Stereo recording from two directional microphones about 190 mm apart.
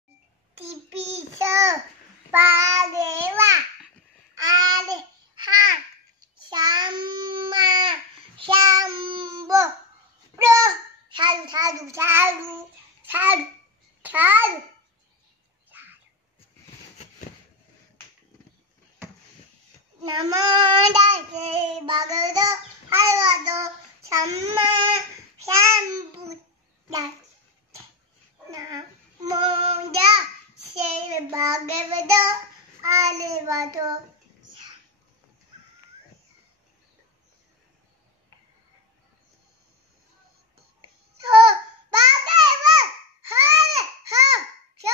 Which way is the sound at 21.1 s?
35° right (ahead or behind).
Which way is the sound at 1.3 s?
15° right (ahead or behind).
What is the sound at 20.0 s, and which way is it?
Child singing, 25° right (ahead or behind).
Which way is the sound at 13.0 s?
10° right (ahead or behind).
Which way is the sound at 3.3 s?
15° right (ahead or behind).